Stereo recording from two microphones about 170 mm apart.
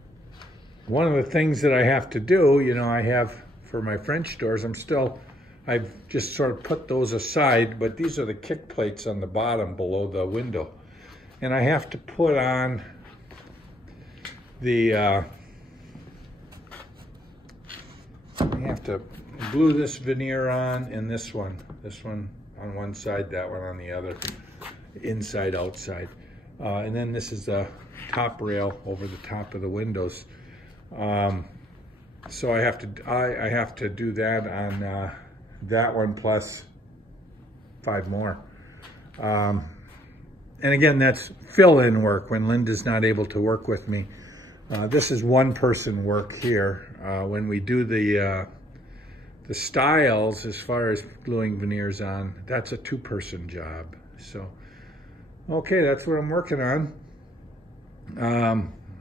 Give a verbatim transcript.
One of the things that I have to do, you know, I have for my French doors, I'm still, I've just sort of put those aside, but these are the kick plates on the bottom below the window. And I have to put on the, uh, I have to glue this veneer on and this one. This one on one side, that one on the other, inside, outside. Uh, and then this is the top rail over the top of the windows. Um, so I have to, I, I have to do that on uh, that one plus five more. Um, and again, that's fill-in work when Linda's not able to work with me. Uh, this is one person work here. Uh, when we do the, uh, the styles, as far as gluing veneers on, that's a two person job. So, okay, that's what I'm working on. Um,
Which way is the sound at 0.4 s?
30° left (ahead or behind).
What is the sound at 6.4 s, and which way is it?
Speech, 15° left (ahead or behind).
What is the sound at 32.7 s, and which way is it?
Speech, 65° right (ahead or behind).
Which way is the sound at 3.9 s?
65° right (ahead or behind).